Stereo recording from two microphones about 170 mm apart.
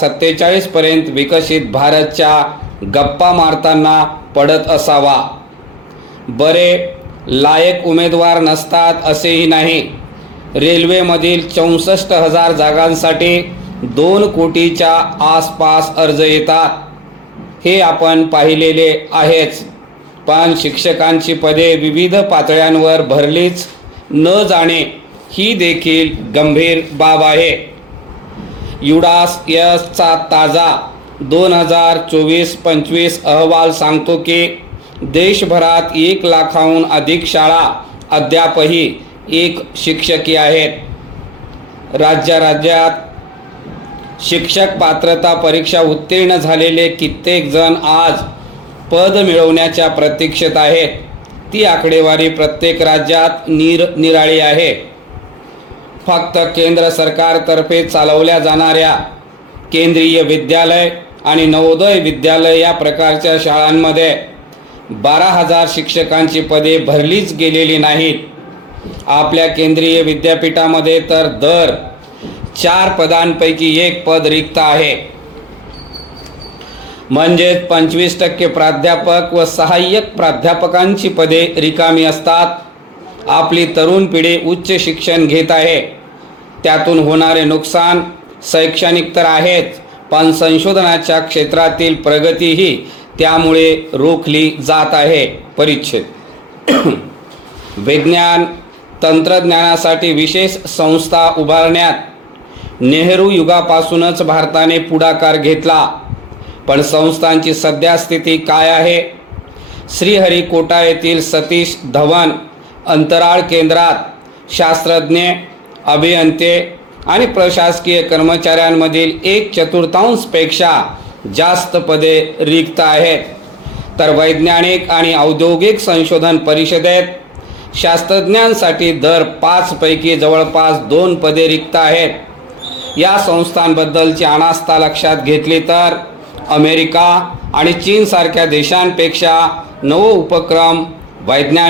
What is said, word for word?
सत्तेचाळीस पर्यंत विकसित भारतच्या गप्पा मारताना पडत असावा. बरे लायक उमेदवार नसतात असेही नाही. रेल्वेमधील चौसष्ट हजार जागांसाठी दोन कोटीच्या आसपास अर्ज येतात, हे आपण पाहिलेले आहेच. पण शिक्षकांची पदे विविध पातळ्यांवर भरलीच न जाणे ही देखील गंभीर बाब आहे. युडास यसचा ताजा दोन हजार चोवीस पंचवीस अहवाल सांगतो की देशभरात एक लाखाहून अधिक शाळा अद्यापही एक शिक्षकी आहेत. राज्याराज्यात शिक्षक पात्रता परीक्षा उत्तीर्ण झालेले कित्येक जण आज पद मिळवण्याच्या प्रतीक्षेत आहेत. ती आकडेवारी प्रत्येक राज्यात निरनिराळी आहे. फक्त केंद्र सरकारतर्फे चालवल्या जाणाऱ्या केंद्रीय विद्यालय आणि नवोदय विद्यालय या प्रकारच्या शाळांमध्ये बारा हजार शिक्षकांची पदे भरलीच गेलेली नाहीत. आपल्या केंद्रीय विद्यापीठामध्ये तर दर चार पदांपैकी एक पद रिक्त आहे. म्हणजेच पंचवीस टक्के प्राध्यापक व सहाय्यक प्राध्यापकांची पदे रिकामी असतात. आपली तरुण पिढी उच्च शिक्षण घेत आहे, त्यातून होणारे नुकसान शैक्षणिक तर आहेच, पण संशोधनाच्या क्षेत्रातील प्रगतीही त्यामुळे रोखली जात आहे. परिच्छेद विज्ञान तंत्रज्ञानासाठी विशेष संस्था उभारण्यात नेहरू युगापासूनच भारताने पुढाकार घेतला. पण संस्थांची सध्या स्थिती काय आहे? श्रीहरिकोटा येथील सतीश धवन अंतराळ केंद्रात शास्त्रज्ञ, अभियंते आणि प्रशासकीय कर्मचाऱ्यांमधील एक चतुर्थांशपेक्षा जास्त पदे रिक्त आहेत. तर वैज्ञानिक आणि औद्योगिक संशोधन परिषदेत शास्त्रज्ञांसाठी दर पाच पैकी जवळपास दोन पदे रिक्त आहेत. या संस्थांबद्दलची अनास्था लक्षात घेतली तर अमेरिका आणि चीनसारख्या देशांपेक्षा नव उपक्रम वैज्ञानिक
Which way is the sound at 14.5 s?
60° right (ahead or behind).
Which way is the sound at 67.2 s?
45° right (ahead or behind).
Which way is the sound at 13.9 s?
40° right (ahead or behind).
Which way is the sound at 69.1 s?
45° right (ahead or behind).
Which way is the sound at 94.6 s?
35° right (ahead or behind).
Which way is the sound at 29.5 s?
40° right (ahead or behind).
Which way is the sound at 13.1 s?
55° right (ahead or behind).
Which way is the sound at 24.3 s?
45° right (ahead or behind).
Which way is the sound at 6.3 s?
45° right (ahead or behind).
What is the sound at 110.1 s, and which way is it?
A man's voice, 40° right (ahead or behind).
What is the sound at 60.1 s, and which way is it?
A man's voice, 45° right (ahead or behind).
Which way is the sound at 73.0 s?
45° right (ahead or behind).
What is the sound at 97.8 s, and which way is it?
A man's voice, 40° right (ahead or behind).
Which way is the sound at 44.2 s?
40° right (ahead or behind).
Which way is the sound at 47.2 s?
40° right (ahead or behind).